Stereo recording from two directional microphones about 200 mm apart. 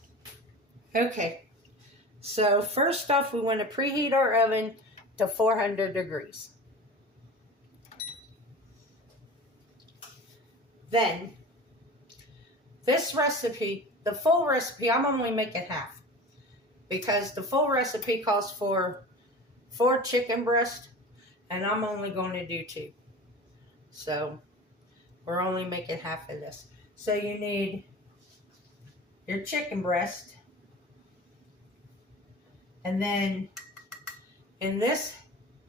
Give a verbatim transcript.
Okay, so first off, we want to preheat our oven to four hundred degrees. Then, this recipe, the full recipe, I'm only making half. Because the full recipe calls for four chicken breasts, and I'm only going to do two. So, we're only making half of this. So you need your chicken breast. And then, in this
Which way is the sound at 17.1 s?
20° right (ahead or behind).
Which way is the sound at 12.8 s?
20° right (ahead or behind).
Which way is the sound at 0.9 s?
40° right (ahead or behind).